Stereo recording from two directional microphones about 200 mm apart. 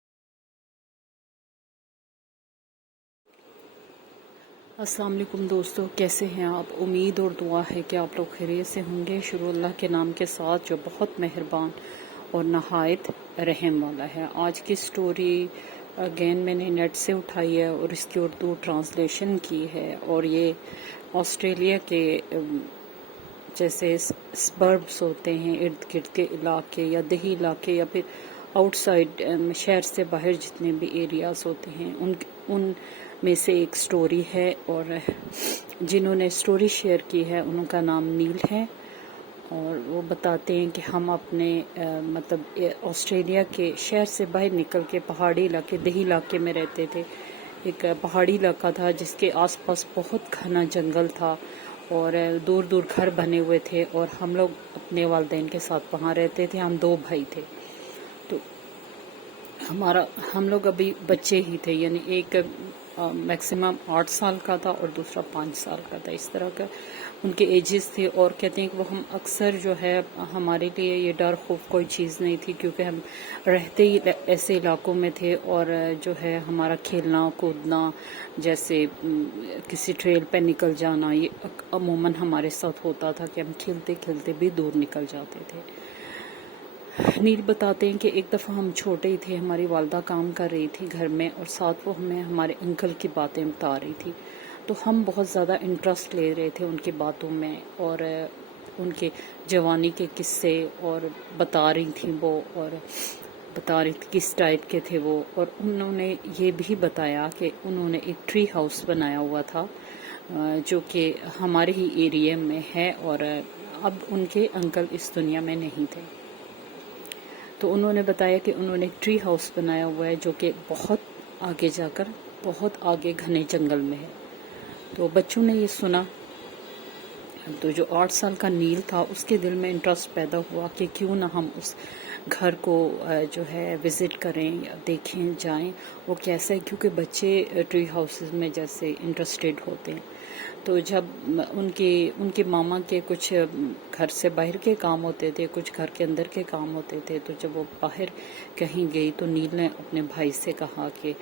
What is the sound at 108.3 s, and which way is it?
Speech, 50° right (ahead or behind).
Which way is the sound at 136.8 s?
55° right (ahead or behind).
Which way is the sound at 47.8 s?
50° right (ahead or behind).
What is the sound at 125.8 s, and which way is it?
Speech, 55° right (ahead or behind).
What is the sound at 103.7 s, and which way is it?
A woman's voice, 55° right (ahead or behind).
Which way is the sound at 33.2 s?
55° right (ahead or behind).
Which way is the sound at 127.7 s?
50° right (ahead or behind).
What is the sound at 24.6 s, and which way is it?
Speech, 50° right (ahead or behind).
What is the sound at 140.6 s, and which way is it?
Speech, 50° right (ahead or behind).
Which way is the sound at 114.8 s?
55° right (ahead or behind).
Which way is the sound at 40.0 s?
55° right (ahead or behind).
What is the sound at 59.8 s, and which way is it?
Speech, 55° right (ahead or behind).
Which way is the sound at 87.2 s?
55° right (ahead or behind).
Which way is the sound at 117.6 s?
50° right (ahead or behind).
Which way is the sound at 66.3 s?
55° right (ahead or behind).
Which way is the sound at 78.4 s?
55° right (ahead or behind).